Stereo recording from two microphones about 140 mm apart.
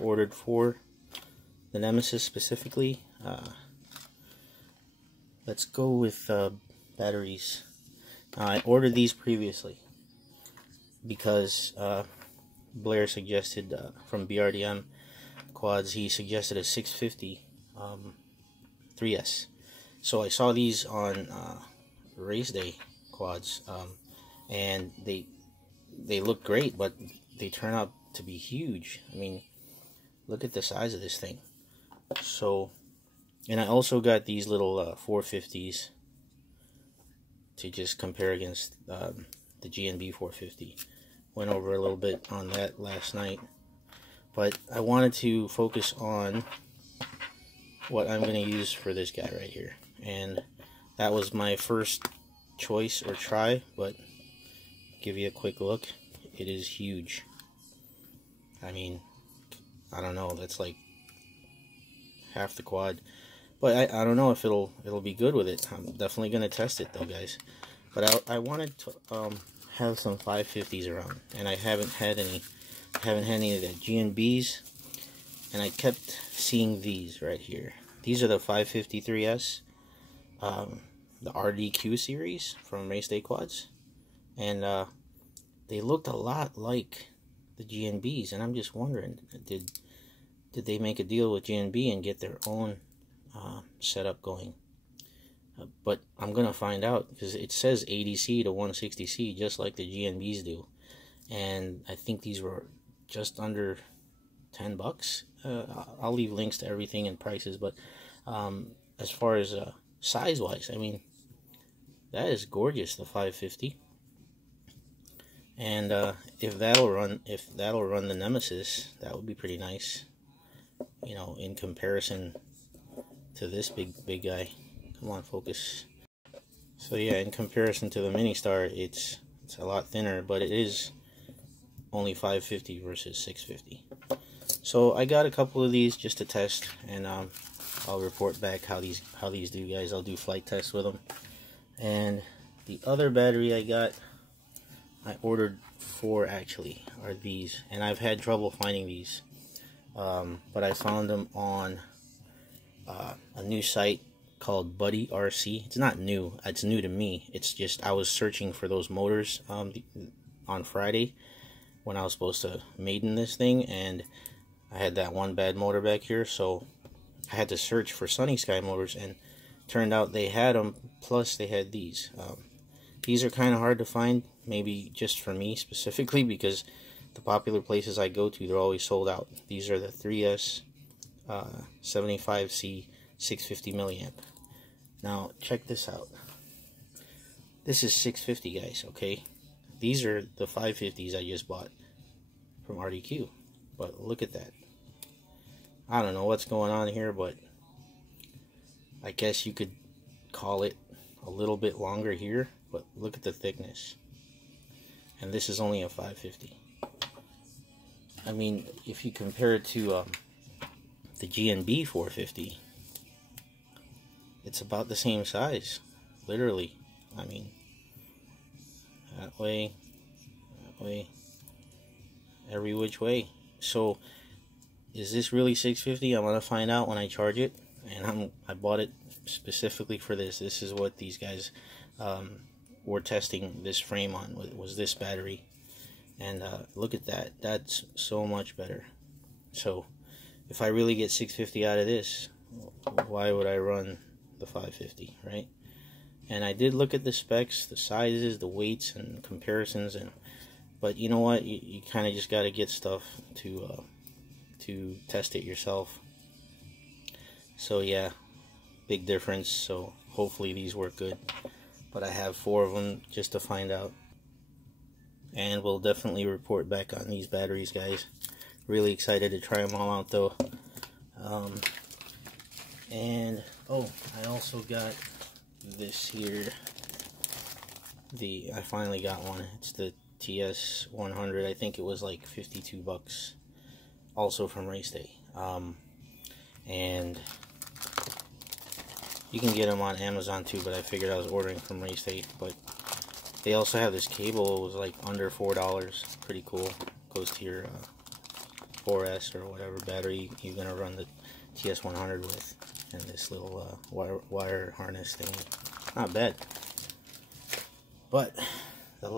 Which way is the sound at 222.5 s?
Centre (ahead or behind).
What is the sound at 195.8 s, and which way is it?
Speech, 5° left (ahead or behind).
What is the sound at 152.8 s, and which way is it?
Speech, centre (ahead or behind).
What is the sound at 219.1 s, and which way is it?
Speech, centre (ahead or behind).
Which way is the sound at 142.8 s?
45° right (ahead or behind).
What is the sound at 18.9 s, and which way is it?
Speech, 5° left (ahead or behind).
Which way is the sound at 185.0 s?
10° right (ahead or behind).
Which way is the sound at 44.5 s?
Centre (ahead or behind).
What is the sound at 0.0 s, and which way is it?
Speech, 5° right (ahead or behind).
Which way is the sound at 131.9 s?
5° left (ahead or behind).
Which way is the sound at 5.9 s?
15° right (ahead or behind).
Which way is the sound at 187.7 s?
10° left (ahead or behind).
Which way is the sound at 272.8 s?
55° right (ahead or behind).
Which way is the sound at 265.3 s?
Centre (ahead or behind).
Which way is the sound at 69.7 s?
20° right (ahead or behind).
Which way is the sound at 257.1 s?
5° left (ahead or behind).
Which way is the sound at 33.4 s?
Centre (ahead or behind).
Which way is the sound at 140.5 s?
35° right (ahead or behind).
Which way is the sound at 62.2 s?
Centre (ahead or behind).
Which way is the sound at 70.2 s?
10° right (ahead or behind).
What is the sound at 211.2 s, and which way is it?
Speech, 10° left (ahead or behind).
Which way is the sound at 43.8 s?
10° right (ahead or behind).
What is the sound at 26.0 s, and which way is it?
Speech, centre (ahead or behind).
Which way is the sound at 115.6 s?
Centre (ahead or behind).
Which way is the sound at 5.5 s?
40° right (ahead or behind).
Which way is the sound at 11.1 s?
35° right (ahead or behind).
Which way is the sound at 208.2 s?
35° right (ahead or behind).